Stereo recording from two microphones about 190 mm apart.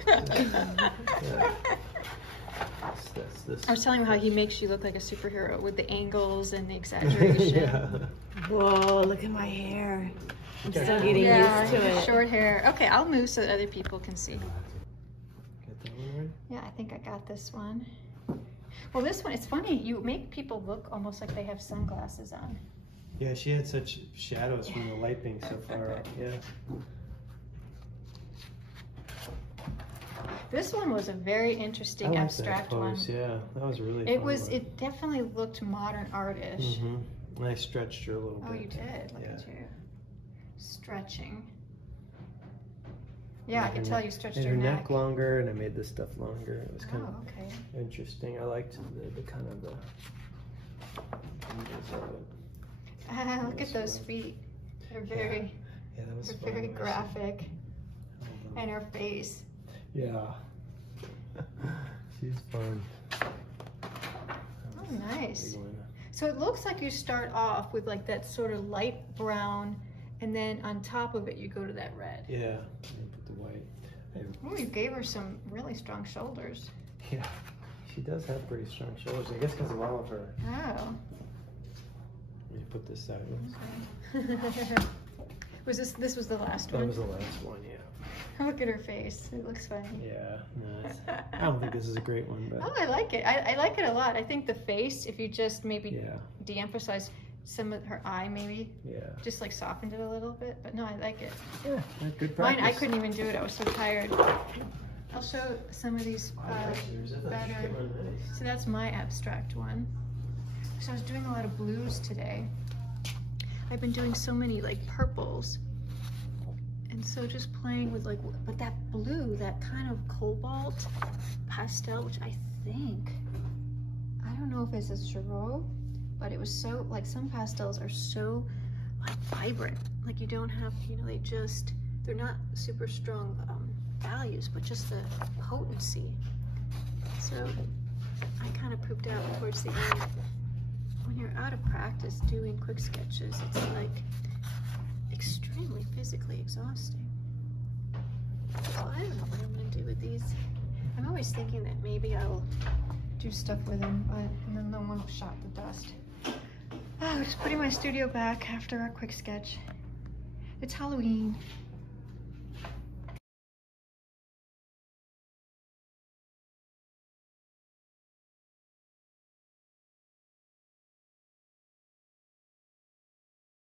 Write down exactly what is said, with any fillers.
Yeah. That's this. I was telling him how he makes you look like a superhero with the angles and the exaggeration. Yeah. Whoa, look at my hair. I'm still getting yeah, used to it. Short hair. Okay, I'll move so that other people can see. Got that one right? Yeah, I think I got this one. Well, this one, it's funny. You make people look almost like they have sunglasses on. Yeah, she had such shadows from the light being so far up. Yeah. This one was a very interesting I like abstract that pose, one. Yeah, that was really. It fun was. One. It definitely looked modern artish. Mm-hmm. And I stretched her a little oh, bit. Oh, you did. Look yeah. at you, stretching. Yeah, and I can tell you stretched her neck. Her neck longer, and I made this stuff longer. It was kind oh, of okay. interesting. I liked the, the kind of the. Ah, uh, look at those fun. feet. They're very. Yeah, yeah that was they're fun. Very graphic. And her face. Yeah, she's fun. Oh, nice. So it looks like you start off with like that sort of light brown, and then on top of it you go to that red. Yeah, and put the white. Oh, you gave her some really strong shoulders. Yeah, she does have pretty strong shoulders. I guess because of all of her. Oh. Let me put this sideways. Okay. was this this was the last one? That was the last one. Yeah. Look at her face. It looks funny. Yeah, nice. I don't think this is a great one, but oh, I like it. I, I like it a lot. I think the face, if you just maybe yeah. de-emphasize some of her eye, maybe yeah, just like softened it a little bit. But no, I like it. Yeah, good practice. Mine, I couldn't even do it. I was so tired. I'll show some of these uh, better. So that's my abstract one. So I was doing a lot of blues today. I've been doing so many like purples. And so just playing with like, but that blue, that kind of cobalt pastel, which I think, I don't know if it's a Giraud, but it was so, like some pastels are so like vibrant. Like you don't have, you know, they just, they're not super strong um, values, but just the potency. So I kind of pooped out towards the end. When you're out of practice doing quick sketches, it's like, extremely physically exhausting. So I don't know what I'm going to do with these. I'm always thinking that maybe I'll do stuff with them, but and then no one will shot the dust. Oh, just putting my studio back after our quick sketch. It's Halloween.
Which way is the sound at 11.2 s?
80° left.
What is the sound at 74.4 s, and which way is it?
A woman's voice, 10° left (ahead or behind).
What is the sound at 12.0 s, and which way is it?
Speech, 90° left.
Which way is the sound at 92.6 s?
10° left (ahead or behind).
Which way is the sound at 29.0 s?
Centre (ahead or behind).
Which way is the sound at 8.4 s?
Centre (ahead or behind).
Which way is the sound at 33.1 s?
30° right (ahead or behind).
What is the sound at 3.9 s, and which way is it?
Speech, 90° left.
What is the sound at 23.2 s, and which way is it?
Speech, 35° right (ahead or behind).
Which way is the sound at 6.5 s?
85° left.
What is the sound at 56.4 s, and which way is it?
A woman's voice, 5° left (ahead or behind).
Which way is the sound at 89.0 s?
10° left (ahead or behind).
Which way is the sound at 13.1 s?
75° left (ahead or behind).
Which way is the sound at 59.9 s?
30° right (ahead or behind).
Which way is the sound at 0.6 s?
90° left.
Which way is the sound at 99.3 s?
10° left (ahead or behind).